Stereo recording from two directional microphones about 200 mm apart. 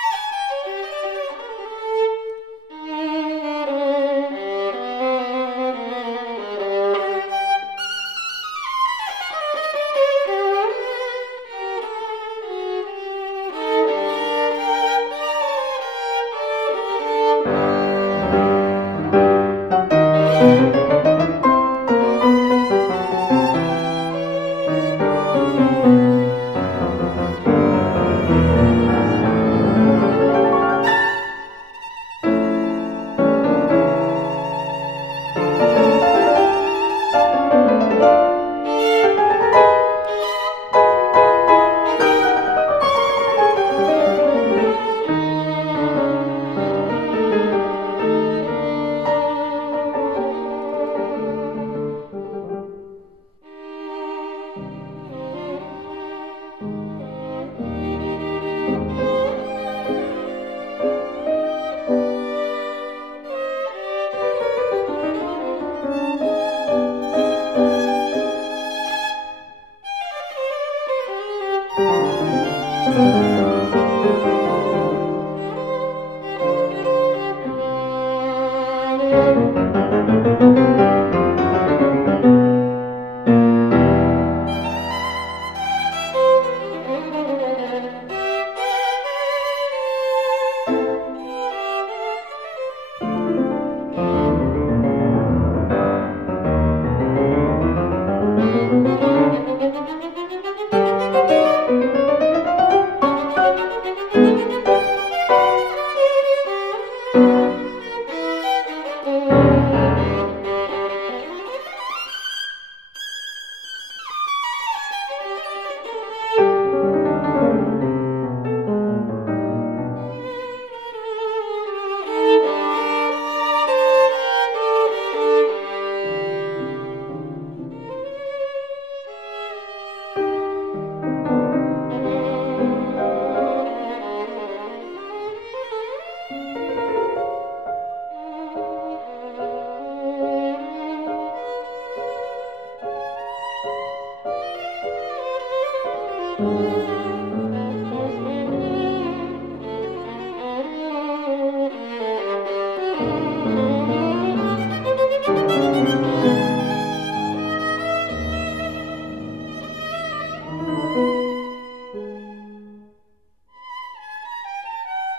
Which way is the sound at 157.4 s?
20° right (ahead or behind).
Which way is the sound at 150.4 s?
25° right (ahead or behind).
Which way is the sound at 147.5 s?
25° right (ahead or behind).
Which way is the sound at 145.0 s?
25° right (ahead or behind).